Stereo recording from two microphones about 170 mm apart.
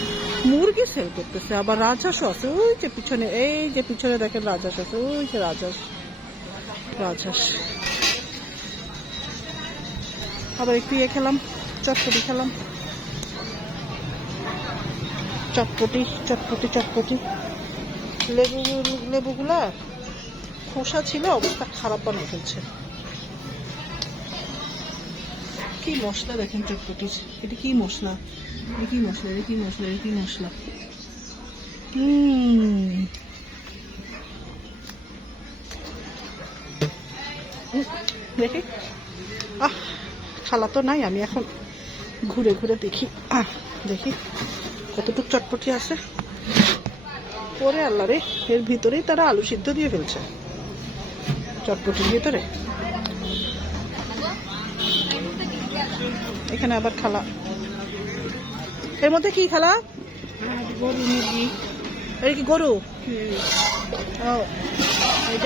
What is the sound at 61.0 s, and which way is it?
A woman's voice, centre (ahead or behind).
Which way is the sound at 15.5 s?
10° right (ahead or behind).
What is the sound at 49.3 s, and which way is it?
Speech, 5° right (ahead or behind).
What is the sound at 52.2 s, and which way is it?
A woman's voice, 10° right (ahead or behind).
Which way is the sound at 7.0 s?
10° right (ahead or behind).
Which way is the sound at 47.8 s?
15° right (ahead or behind).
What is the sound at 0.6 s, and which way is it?
Speech, 10° right (ahead or behind).